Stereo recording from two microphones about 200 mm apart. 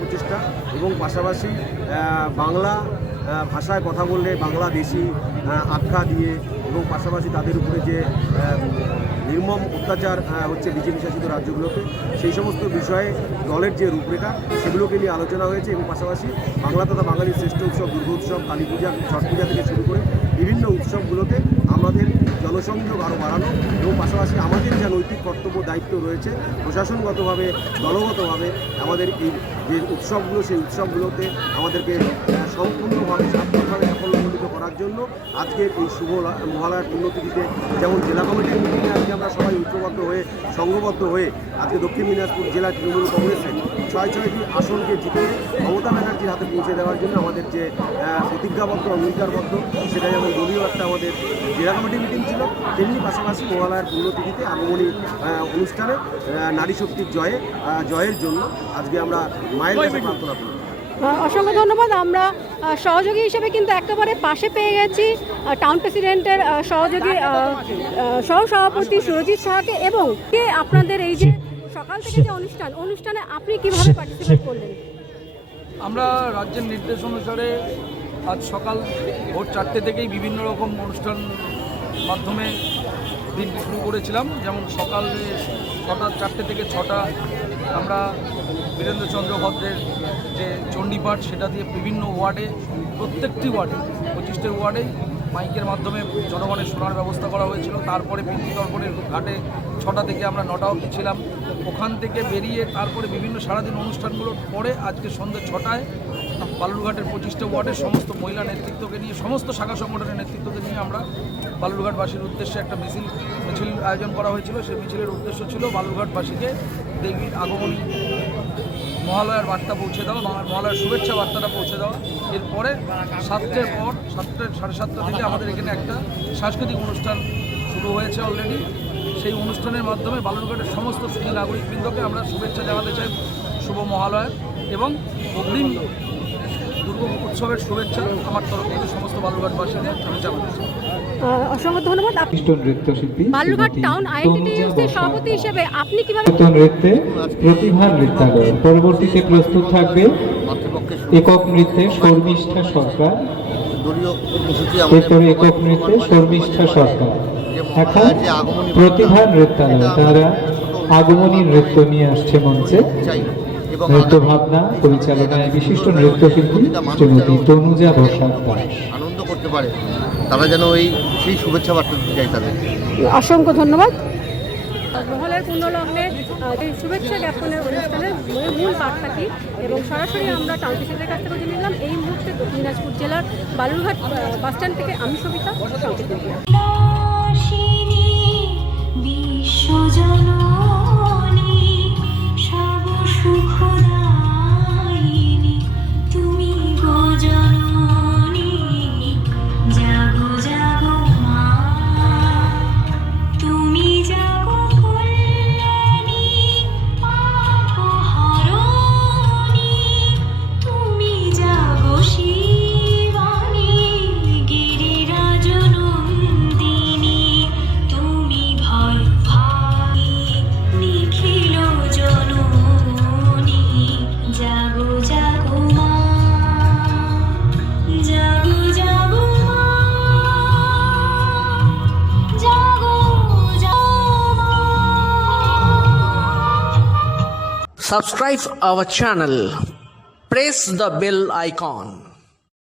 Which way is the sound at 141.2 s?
10° left (ahead or behind).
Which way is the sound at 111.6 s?
5° left (ahead or behind).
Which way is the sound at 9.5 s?
15° left (ahead or behind).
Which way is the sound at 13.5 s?
15° left (ahead or behind).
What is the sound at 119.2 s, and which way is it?
Speech, centre (ahead or behind).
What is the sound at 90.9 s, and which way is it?
Speech, 5° left (ahead or behind).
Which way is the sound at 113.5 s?
5° left (ahead or behind).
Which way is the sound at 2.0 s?
15° left (ahead or behind).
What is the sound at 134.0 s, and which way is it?
Speech, 5° left (ahead or behind).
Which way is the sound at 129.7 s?
5° left (ahead or behind).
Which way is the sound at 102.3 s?
5° left (ahead or behind).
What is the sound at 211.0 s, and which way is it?
Music, 20° right (ahead or behind).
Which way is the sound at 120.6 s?
Centre (ahead or behind).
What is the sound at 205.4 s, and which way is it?
Music, 30° right (ahead or behind).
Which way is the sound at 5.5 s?
15° left (ahead or behind).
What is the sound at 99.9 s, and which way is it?
Speech, 5° left (ahead or behind).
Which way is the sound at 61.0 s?
5° left (ahead or behind).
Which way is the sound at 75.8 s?
5° left (ahead or behind).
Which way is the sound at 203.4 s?
30° right (ahead or behind).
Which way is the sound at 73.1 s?
10° left (ahead or behind).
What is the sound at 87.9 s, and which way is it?
A woman's voice, 5° left (ahead or behind).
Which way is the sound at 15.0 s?
15° left (ahead or behind).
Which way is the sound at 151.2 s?
45° left (ahead or behind).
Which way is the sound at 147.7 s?
45° left (ahead or behind).